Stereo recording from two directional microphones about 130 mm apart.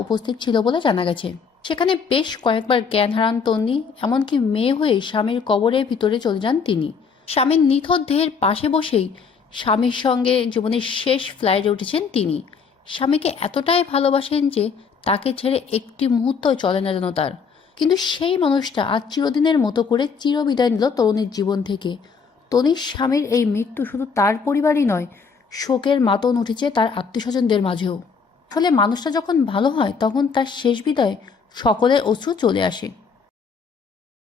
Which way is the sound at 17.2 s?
45° left (ahead or behind).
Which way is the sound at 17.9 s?
35° left (ahead or behind).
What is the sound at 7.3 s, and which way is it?
A woman's voice, 50° left (ahead or behind).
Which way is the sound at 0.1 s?
35° left (ahead or behind).